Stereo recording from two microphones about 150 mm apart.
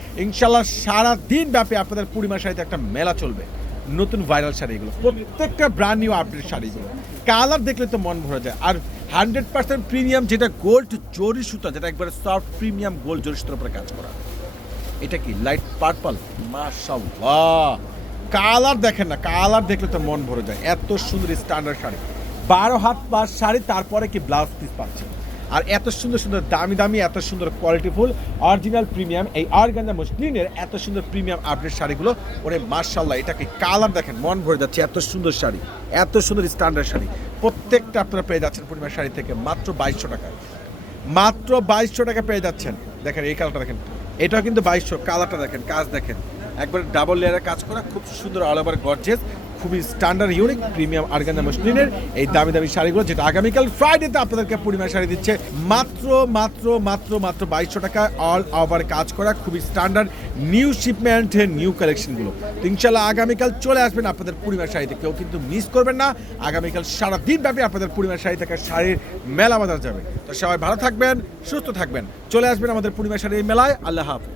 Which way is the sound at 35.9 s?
20° right (ahead or behind).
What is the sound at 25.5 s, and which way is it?
Speech, centre (ahead or behind).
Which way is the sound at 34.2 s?
20° right (ahead or behind).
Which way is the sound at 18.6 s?
Centre (ahead or behind).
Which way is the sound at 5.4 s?
15° left (ahead or behind).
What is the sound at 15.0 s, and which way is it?
A man's voice, 5° right (ahead or behind).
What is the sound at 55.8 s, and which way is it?
A man's voice, centre (ahead or behind).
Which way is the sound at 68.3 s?
15° left (ahead or behind).